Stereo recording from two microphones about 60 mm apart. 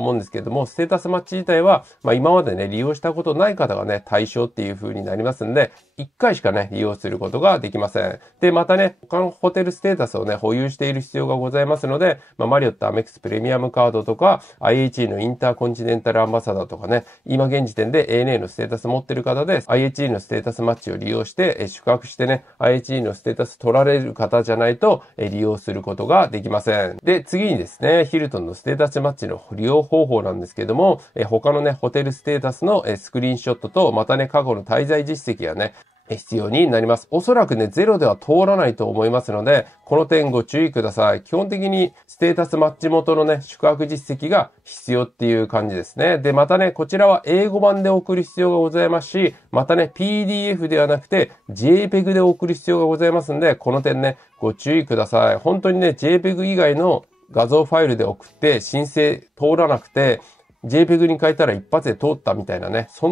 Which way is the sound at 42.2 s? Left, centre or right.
Left.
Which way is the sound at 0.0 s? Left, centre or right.
Left.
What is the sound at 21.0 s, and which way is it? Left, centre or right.
Speech, left.